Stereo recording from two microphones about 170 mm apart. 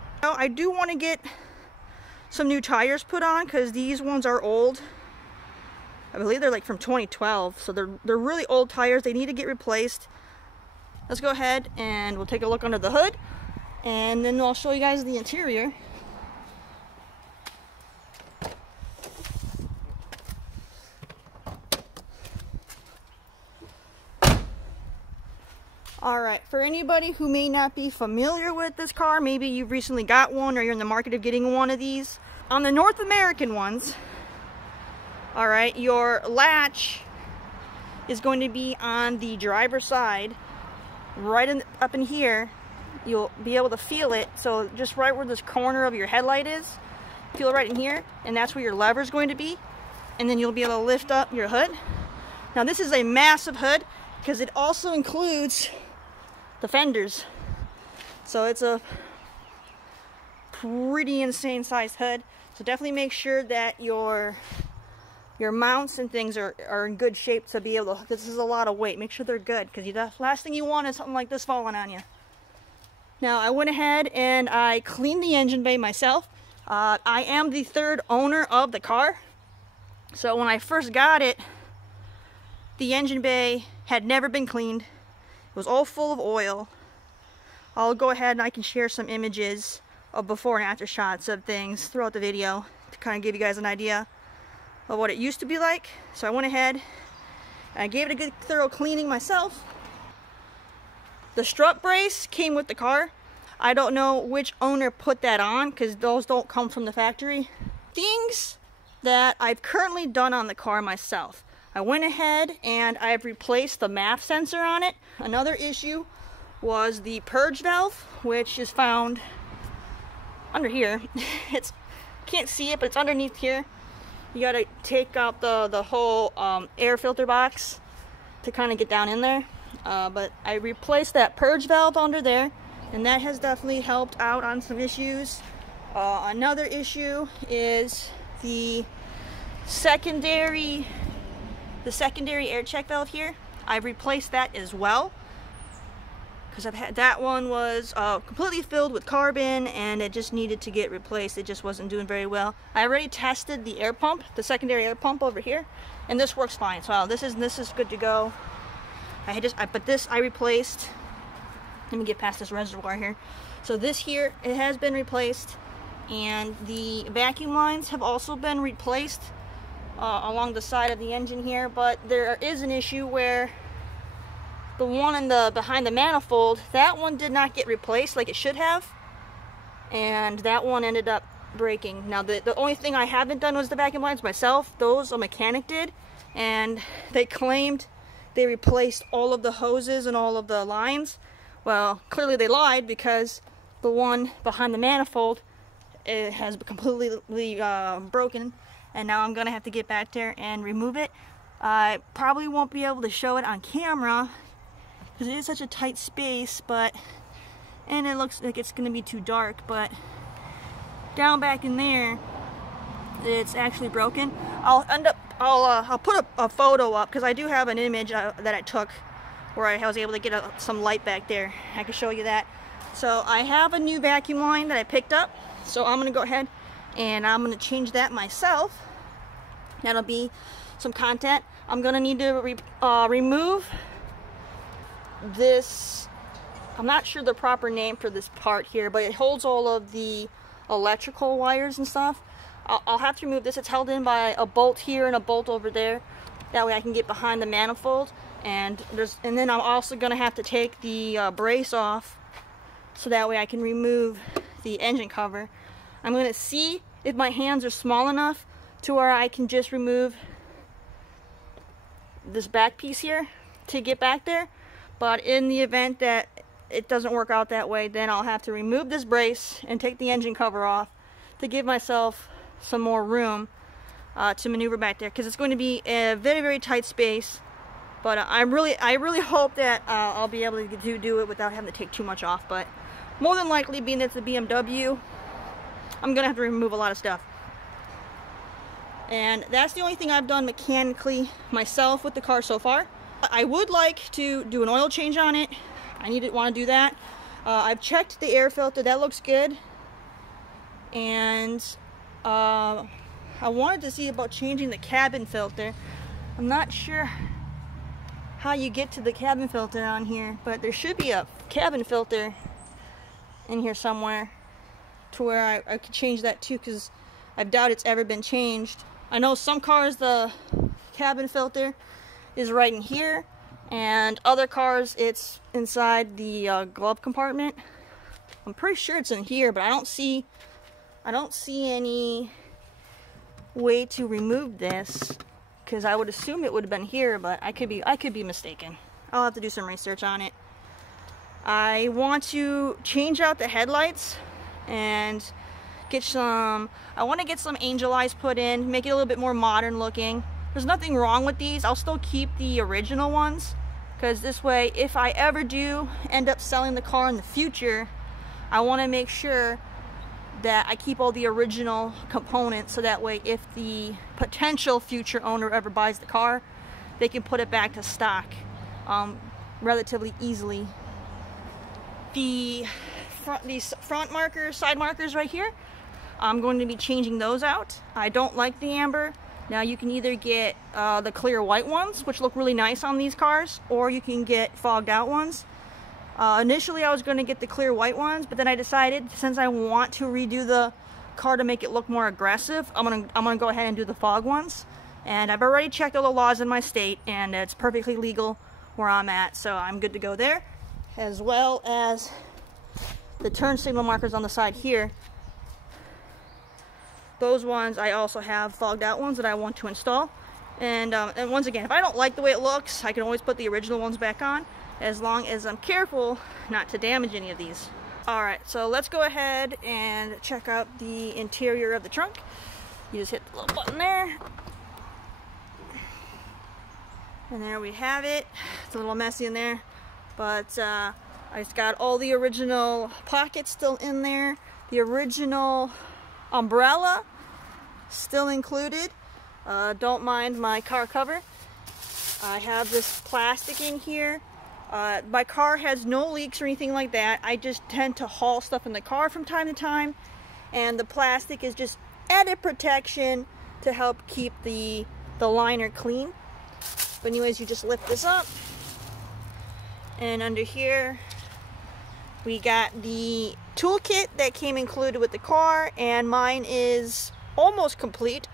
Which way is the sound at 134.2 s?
10° right (ahead or behind).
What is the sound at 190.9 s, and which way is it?
Speech, 5° right (ahead or behind).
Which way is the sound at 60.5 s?
5° right (ahead or behind).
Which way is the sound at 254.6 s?
Centre (ahead or behind).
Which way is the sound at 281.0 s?
15° left (ahead or behind).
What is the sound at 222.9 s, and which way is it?
Speech, 25° right (ahead or behind).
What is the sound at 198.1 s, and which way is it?
Speech, 25° right (ahead or behind).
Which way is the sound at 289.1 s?
40° right (ahead or behind).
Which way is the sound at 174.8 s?
5° right (ahead or behind).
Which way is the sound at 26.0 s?
20° left (ahead or behind).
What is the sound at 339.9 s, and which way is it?
Speech, 35° right (ahead or behind).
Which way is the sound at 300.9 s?
30° right (ahead or behind).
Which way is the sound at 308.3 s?
5° left (ahead or behind).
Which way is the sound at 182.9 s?
10° right (ahead or behind).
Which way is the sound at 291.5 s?
30° right (ahead or behind).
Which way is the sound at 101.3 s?
15° right (ahead or behind).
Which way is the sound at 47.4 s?
10° left (ahead or behind).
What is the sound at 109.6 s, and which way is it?
Speech, 5° right (ahead or behind).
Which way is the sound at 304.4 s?
10° right (ahead or behind).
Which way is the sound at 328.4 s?
15° right (ahead or behind).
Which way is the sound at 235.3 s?
20° right (ahead or behind).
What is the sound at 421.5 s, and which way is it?
Speech, 10° right (ahead or behind).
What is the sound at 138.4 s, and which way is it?
Speech, 20° right (ahead or behind).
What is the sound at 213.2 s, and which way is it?
A woman's voice, 15° right (ahead or behind).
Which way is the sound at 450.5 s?
20° right (ahead or behind).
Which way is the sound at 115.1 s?
20° right (ahead or behind).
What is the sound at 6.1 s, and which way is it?
Speech, 5° right (ahead or behind).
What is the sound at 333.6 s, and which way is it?
Speech, 15° right (ahead or behind).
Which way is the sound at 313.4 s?
10° right (ahead or behind).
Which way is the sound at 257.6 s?
10° right (ahead or behind).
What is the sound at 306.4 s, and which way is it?
Speech, 15° right (ahead or behind).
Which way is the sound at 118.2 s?
10° left (ahead or behind).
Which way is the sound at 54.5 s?
25° right (ahead or behind).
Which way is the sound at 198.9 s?
10° right (ahead or behind).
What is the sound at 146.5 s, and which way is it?
Speech, centre (ahead or behind).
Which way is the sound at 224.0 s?
10° right (ahead or behind).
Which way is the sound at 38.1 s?
Centre (ahead or behind).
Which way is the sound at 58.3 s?
15° right (ahead or behind).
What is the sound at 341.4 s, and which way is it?
Speech, 15° right (ahead or behind).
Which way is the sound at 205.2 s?
25° right (ahead or behind).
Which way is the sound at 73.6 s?
10° right (ahead or behind).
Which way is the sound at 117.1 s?
Centre (ahead or behind).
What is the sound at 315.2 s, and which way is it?
Speech, 30° right (ahead or behind).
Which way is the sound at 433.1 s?
20° right (ahead or behind).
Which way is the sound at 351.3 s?
5° right (ahead or behind).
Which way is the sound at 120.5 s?
5° left (ahead or behind).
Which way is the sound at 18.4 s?
55° right (ahead or behind).